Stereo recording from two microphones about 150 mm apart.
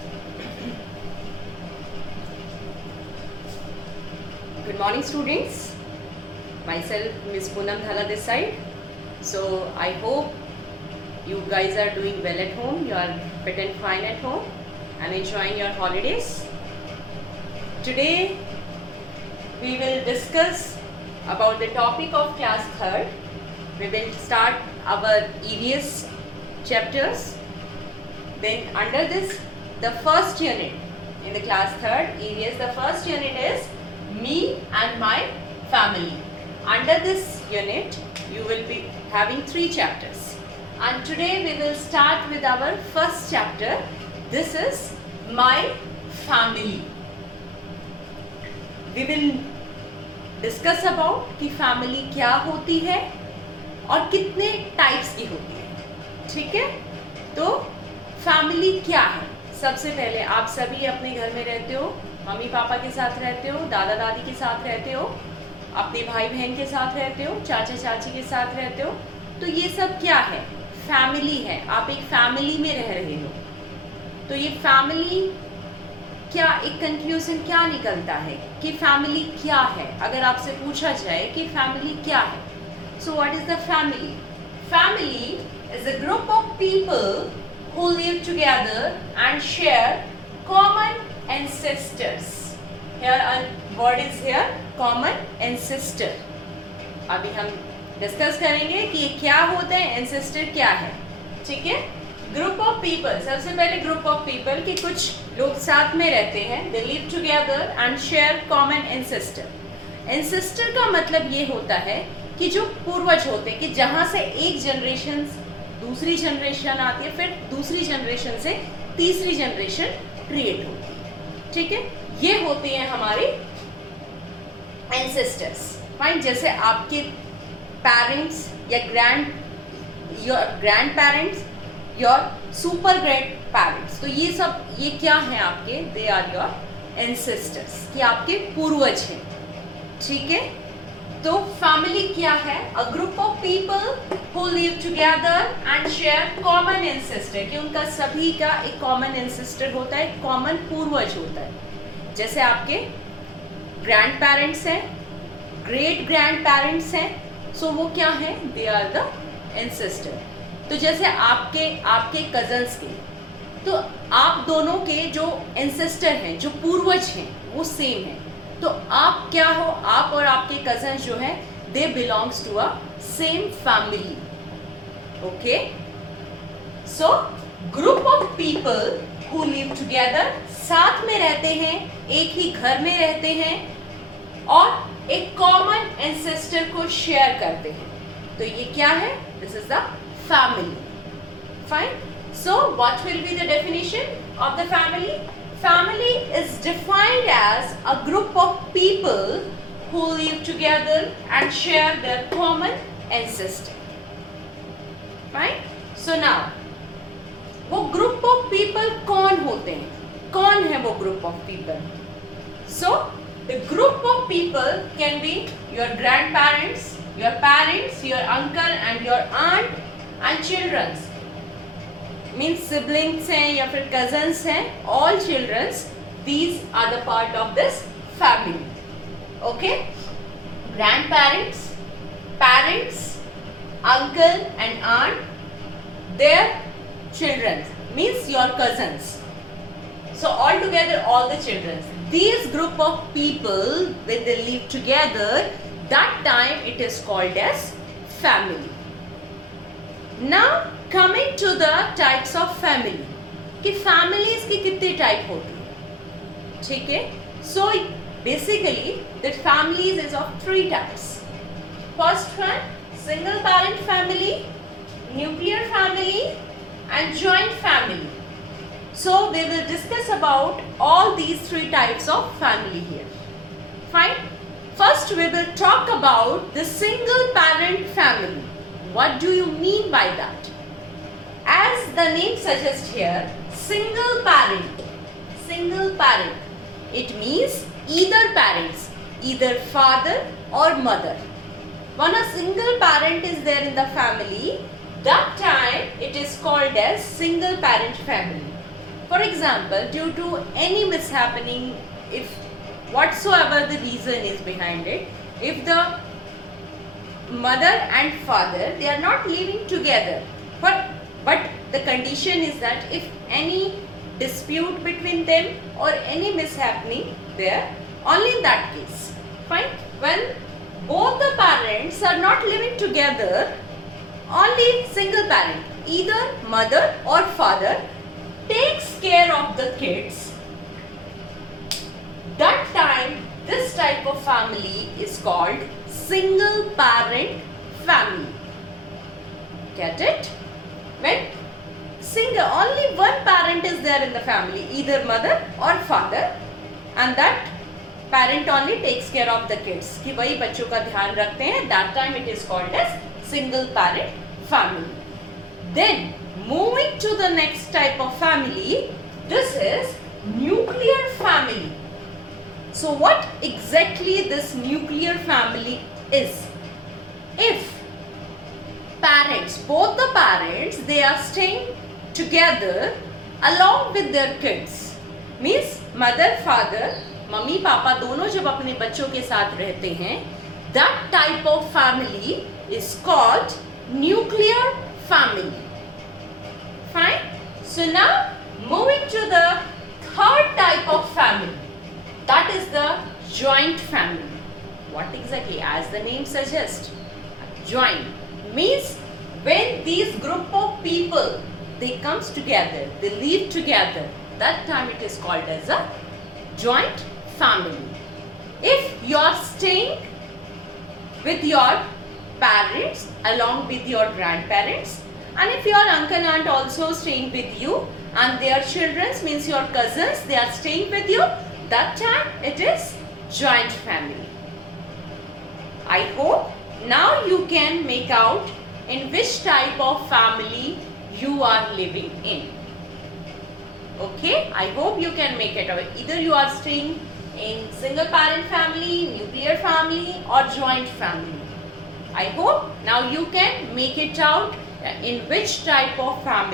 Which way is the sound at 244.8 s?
20° right (ahead or behind).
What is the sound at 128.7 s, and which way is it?
A woman's voice, 20° right (ahead or behind).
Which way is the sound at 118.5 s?
25° right (ahead or behind).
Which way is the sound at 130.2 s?
20° right (ahead or behind).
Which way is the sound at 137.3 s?
25° right (ahead or behind).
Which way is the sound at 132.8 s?
20° right (ahead or behind).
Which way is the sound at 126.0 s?
20° right (ahead or behind).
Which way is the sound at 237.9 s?
20° right (ahead or behind).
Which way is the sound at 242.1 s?
20° right (ahead or behind).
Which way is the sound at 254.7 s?
25° right (ahead or behind).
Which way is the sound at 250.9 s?
25° right (ahead or behind).